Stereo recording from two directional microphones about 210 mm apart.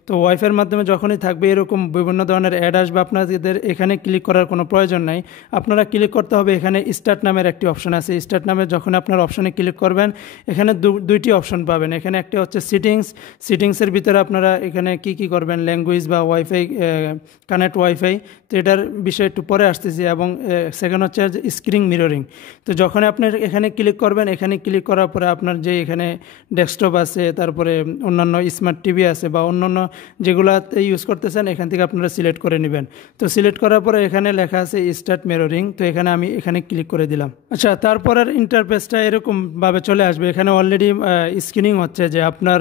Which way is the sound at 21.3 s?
40° left (ahead or behind).